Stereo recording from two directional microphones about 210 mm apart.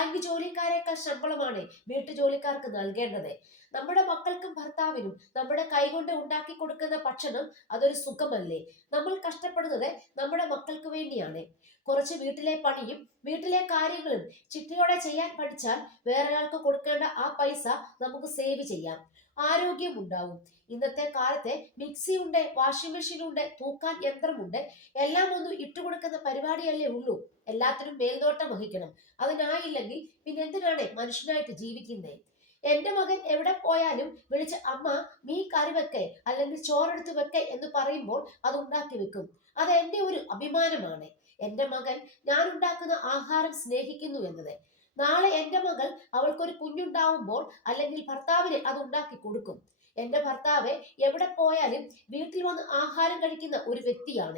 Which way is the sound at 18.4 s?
35° left (ahead or behind).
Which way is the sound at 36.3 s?
35° left (ahead or behind).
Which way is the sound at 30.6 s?
35° left (ahead or behind).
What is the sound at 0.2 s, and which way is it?
A woman's voice, 35° left (ahead or behind).